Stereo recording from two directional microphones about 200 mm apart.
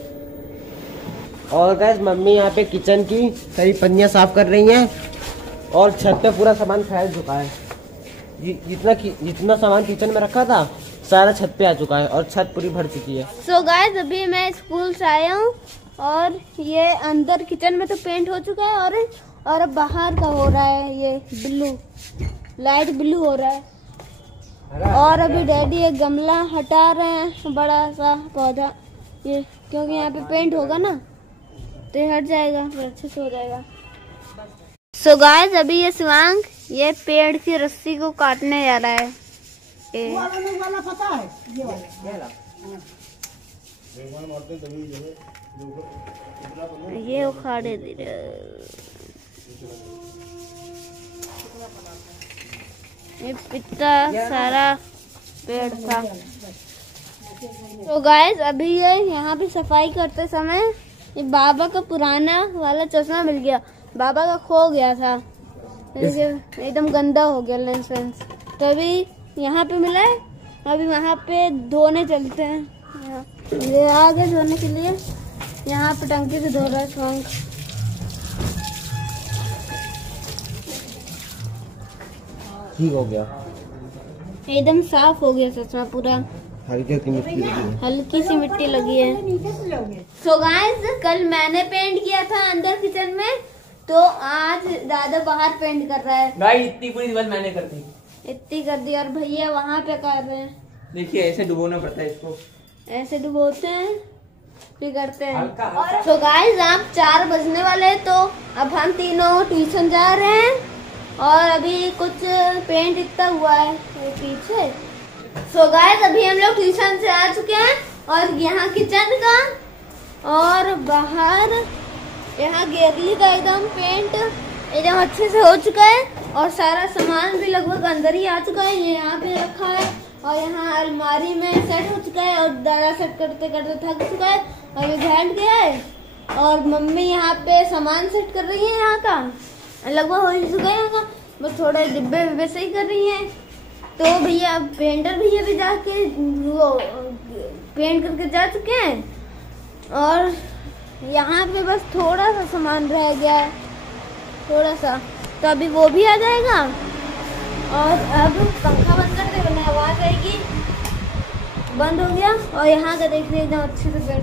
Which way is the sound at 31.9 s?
40° right (ahead or behind).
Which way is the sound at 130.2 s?
20° right (ahead or behind).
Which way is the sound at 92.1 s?
20° left (ahead or behind).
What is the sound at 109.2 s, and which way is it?
Child singing, 15° right (ahead or behind).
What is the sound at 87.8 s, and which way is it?
A woman's voice, 20° left (ahead or behind).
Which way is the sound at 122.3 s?
35° right (ahead or behind).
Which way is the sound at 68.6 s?
30° right (ahead or behind).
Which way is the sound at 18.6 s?
20° right (ahead or behind).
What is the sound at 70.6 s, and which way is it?
A woman's voice, 35° right (ahead or behind).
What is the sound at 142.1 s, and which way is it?
A woman's voice, 5° right (ahead or behind).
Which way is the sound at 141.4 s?
25° left (ahead or behind).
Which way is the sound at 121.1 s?
20° right (ahead or behind).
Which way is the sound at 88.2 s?
35° left (ahead or behind).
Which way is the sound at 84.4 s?
30° left (ahead or behind).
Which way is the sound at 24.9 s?
10° right (ahead or behind).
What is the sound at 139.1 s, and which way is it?
A child's voice, 5° left (ahead or behind).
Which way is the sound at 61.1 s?
25° right (ahead or behind).